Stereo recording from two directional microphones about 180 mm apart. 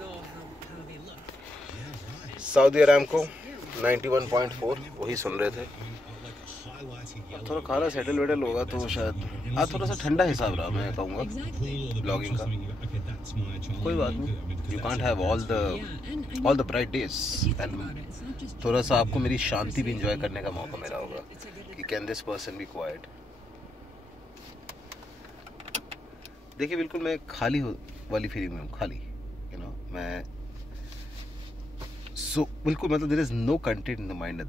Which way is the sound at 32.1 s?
5° right (ahead or behind).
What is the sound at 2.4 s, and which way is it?
Speech, 5° right (ahead or behind).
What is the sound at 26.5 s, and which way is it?
Speech, centre (ahead or behind).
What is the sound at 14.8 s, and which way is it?
Speech, centre (ahead or behind).